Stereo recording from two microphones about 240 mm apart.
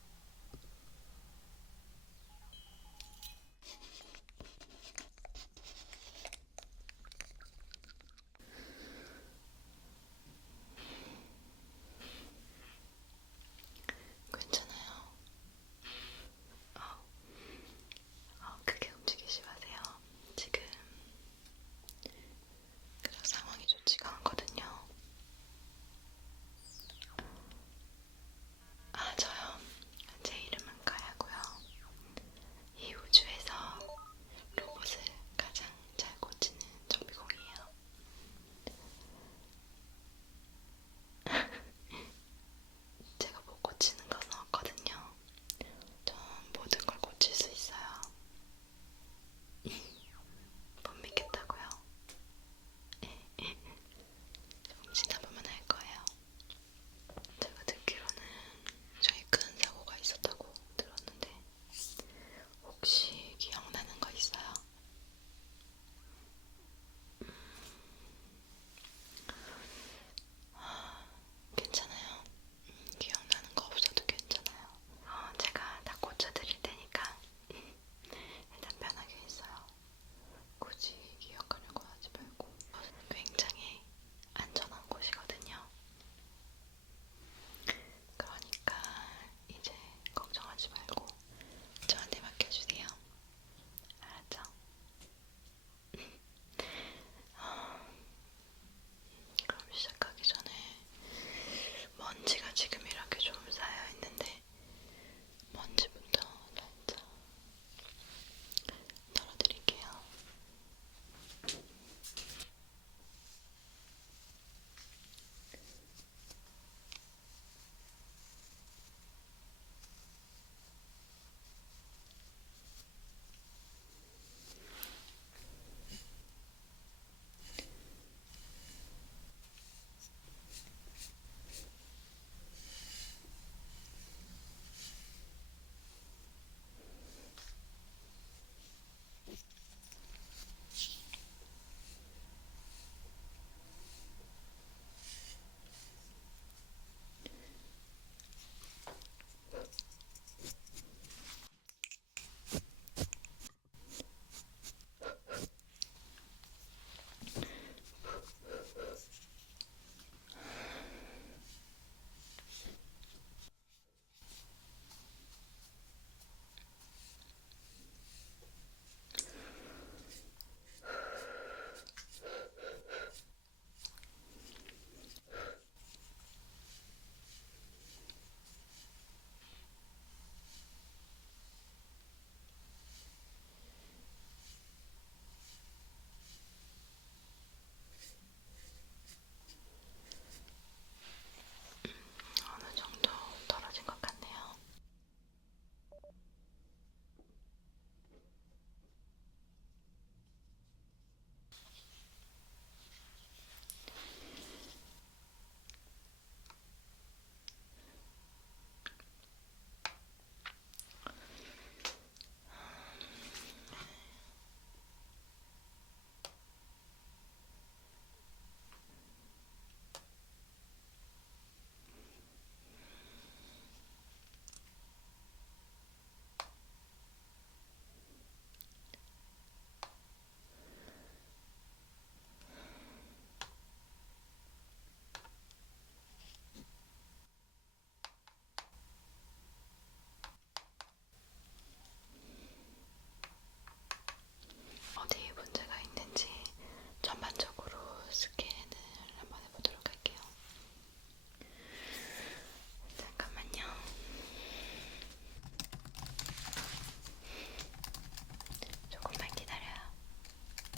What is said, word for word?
괜찮아요. 어, 어, 크게 움직이지 마세요. 지금 그닥 상황이 좋지가 않거든요. 아, 저요. 제 이름은 가야고요. 이 우주에서 로봇을 가장 잘 고치는 정비공이에요. 제가 못 고치는 건 없거든요. 전 모든 걸 고칠 수 있어요. 못 믿겠다고요? 조금 지나보면 알 거예요. 제가 듣기로는 저희 큰 사고가 있었다고 들었는데 혹시 기억나는 거 있어요? 음... 아, 괜찮아요. 음, 기억나는 거 없어도 괜찮아요. 어, 제가 다 고쳐드릴 테니까 일단 편하게 있어요. 굳이 기억하려고 하지 말고. 굉장히 안전한 곳이거든요. 그러니까 이제 걱정하지 말고 저한테 맡겨주세요. 알았죠? 어, 그럼 시작하기 전에 먼지가 지금 이렇게 좀 쌓여있는데 먼지부터 살짝 덜어드릴게요. 어디에 문제가 있는지 전반적으로 스캔을 한번 해보도록 할게요. 잠깐만요. 조금만 기다려요.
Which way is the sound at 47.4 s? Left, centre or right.
Centre.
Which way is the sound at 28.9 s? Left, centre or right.
Centre.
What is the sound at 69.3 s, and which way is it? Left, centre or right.
Gasp, centre.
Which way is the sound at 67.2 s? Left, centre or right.
Centre.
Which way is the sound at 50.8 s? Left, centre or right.
Centre.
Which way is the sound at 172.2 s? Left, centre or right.
Right.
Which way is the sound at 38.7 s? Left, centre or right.
Centre.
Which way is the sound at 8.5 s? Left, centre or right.
Centre.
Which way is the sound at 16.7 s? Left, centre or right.
Centre.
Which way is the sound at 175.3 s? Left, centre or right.
Left.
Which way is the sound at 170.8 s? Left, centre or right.
Centre.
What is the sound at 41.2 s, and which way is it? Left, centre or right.
Wheeze, centre.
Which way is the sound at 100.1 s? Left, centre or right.
Left.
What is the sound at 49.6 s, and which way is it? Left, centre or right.
Pulse, centre.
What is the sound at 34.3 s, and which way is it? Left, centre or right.
Whispering, right.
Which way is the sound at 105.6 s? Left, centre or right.
Left.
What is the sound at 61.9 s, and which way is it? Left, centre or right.
Whispering, centre.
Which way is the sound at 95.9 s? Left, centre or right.
Centre.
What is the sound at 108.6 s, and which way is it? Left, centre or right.
Whispering, right.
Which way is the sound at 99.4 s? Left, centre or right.
Centre.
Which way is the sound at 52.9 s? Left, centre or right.
Centre.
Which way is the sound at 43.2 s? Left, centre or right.
Centre.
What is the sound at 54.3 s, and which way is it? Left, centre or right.
Whispering, right.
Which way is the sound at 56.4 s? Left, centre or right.
Centre.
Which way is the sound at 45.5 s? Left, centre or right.
Right.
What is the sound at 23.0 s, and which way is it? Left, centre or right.
Whispering, right.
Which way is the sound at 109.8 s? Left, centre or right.
Centre.